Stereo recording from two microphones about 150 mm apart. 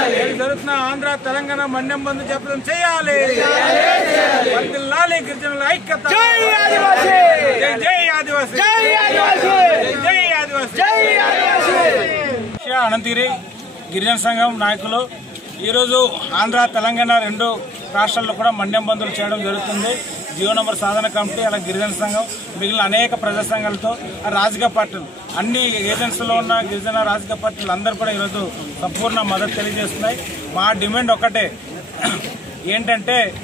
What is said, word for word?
జరుగుతున్న ఆంధ్ర తెలంగాణ మన్యం బంధు జపం చేయాలి. వర్ధిల్లాలి గిరిజనుల ఐక్యత. జై ఆదివాసీ, జై ఆదివాసీ, జై ఆదివాసీ, జై ఆదివాసీ, జై ఆదివాసీ. అనంతగిరి గిరిజన సంఘం నాయకులు ఈరోజు ఆంధ్ర తెలంగాణ రెండు రాష్ట్రాల్లో కూడా మన్యం బంధులు చేయడం జరుగుతుంది. జియో నంబర్ సాధన కమిటీ, అలా గిరిజన సంఘం, మిగిలిన అనేక ప్రజా సంఘాలతో రాజకీయ పార్టీలు, అన్ని ఏజెన్సీలో ఉన్న గిరిజన రాజకీయ పార్టీలు అందరూ కూడా ఈరోజు సంపూర్ణ మద్దతు తెలియజేస్తున్నాయి. మా డిమాండ్ ఒక్కటే ఏంటంటే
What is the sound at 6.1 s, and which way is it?
Speech, 25° right (ahead or behind).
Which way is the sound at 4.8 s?
10° right (ahead or behind).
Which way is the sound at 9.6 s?
15° right (ahead or behind).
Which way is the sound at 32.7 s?
15° left (ahead or behind).